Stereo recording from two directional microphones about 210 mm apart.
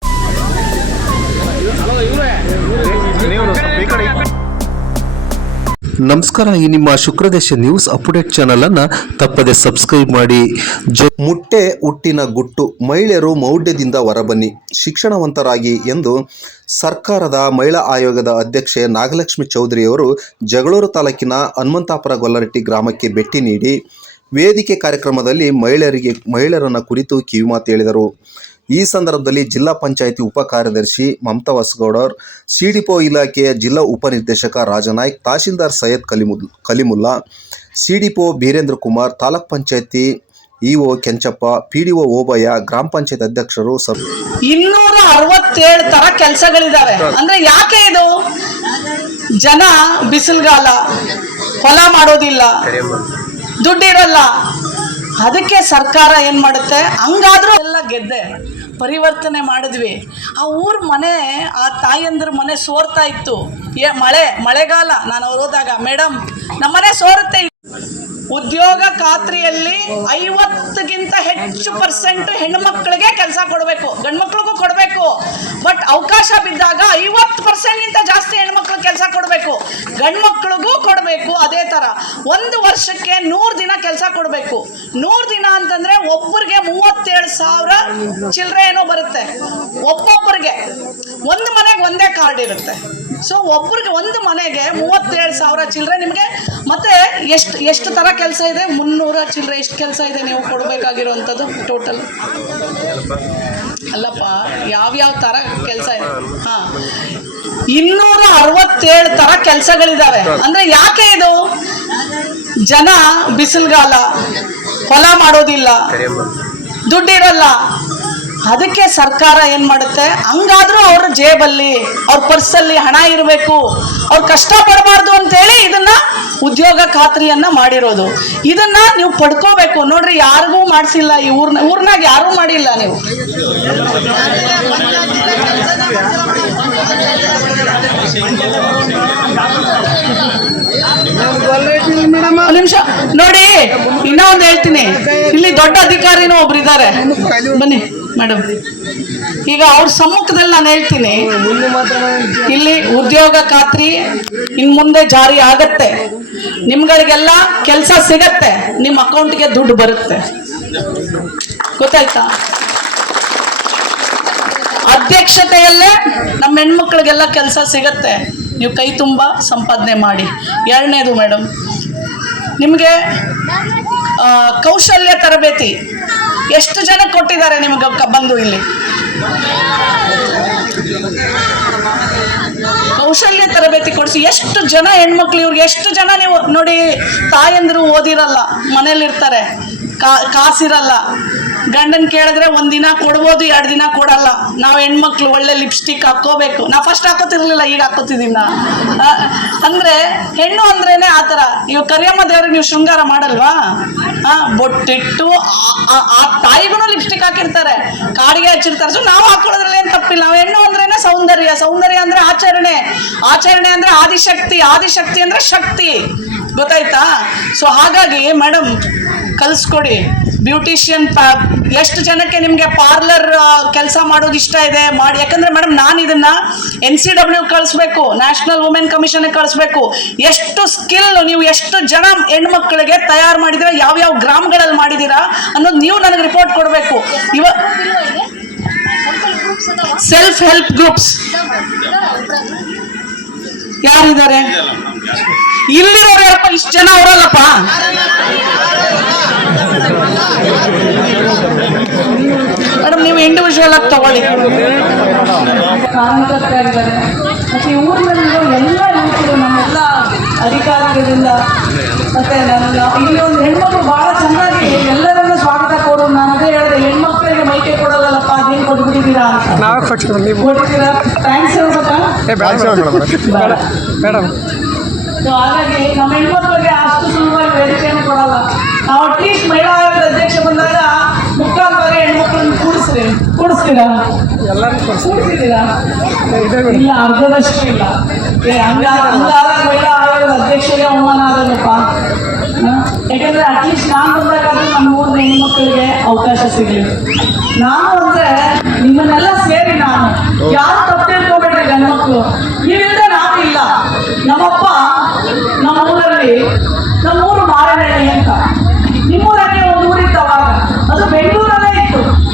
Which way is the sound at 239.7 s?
45° left (ahead or behind).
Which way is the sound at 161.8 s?
50° left (ahead or behind).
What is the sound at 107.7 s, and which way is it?
A man's voice, 50° left (ahead or behind).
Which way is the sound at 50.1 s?
55° left (ahead or behind).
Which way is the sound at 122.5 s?
50° left (ahead or behind).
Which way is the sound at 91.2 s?
55° left (ahead or behind).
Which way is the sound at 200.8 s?
50° left (ahead or behind).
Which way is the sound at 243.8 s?
55° left (ahead or behind).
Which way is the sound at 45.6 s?
50° left (ahead or behind).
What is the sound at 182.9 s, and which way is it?
A woman's voice, 55° left (ahead or behind).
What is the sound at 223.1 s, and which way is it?
A man's voice, 45° left (ahead or behind).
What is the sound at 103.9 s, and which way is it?
A man's voice, 50° left (ahead or behind).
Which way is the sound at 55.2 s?
55° left (ahead or behind).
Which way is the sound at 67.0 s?
40° left (ahead or behind).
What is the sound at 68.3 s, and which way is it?
A man's voice, 55° left (ahead or behind).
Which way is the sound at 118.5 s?
55° left (ahead or behind).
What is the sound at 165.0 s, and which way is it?
A woman's voice, 50° left (ahead or behind).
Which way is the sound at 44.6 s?
55° left (ahead or behind).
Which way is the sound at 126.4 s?
50° left (ahead or behind).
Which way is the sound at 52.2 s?
50° left (ahead or behind).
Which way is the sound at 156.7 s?
50° left (ahead or behind).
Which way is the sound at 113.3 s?
55° left (ahead or behind).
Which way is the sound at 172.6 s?
45° left (ahead or behind).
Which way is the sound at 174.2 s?
45° left (ahead or behind).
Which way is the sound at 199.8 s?
45° left (ahead or behind).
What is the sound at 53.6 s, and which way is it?
A man's voice, 50° left (ahead or behind).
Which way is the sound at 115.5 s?
50° left (ahead or behind).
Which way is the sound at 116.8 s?
55° left (ahead or behind).